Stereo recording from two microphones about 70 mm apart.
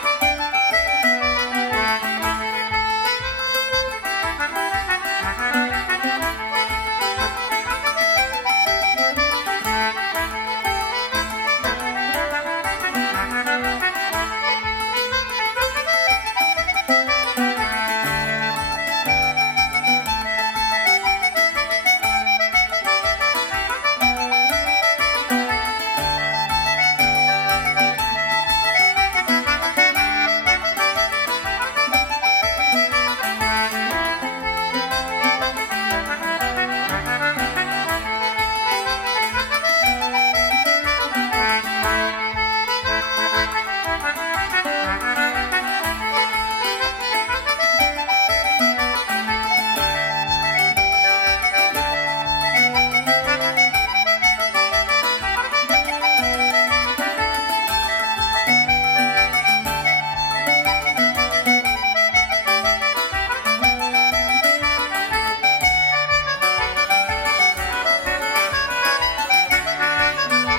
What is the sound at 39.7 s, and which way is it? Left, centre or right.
Music, left.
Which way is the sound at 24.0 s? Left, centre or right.
Left.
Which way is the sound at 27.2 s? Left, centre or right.
Left.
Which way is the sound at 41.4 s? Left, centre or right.
Left.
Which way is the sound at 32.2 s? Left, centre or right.
Left.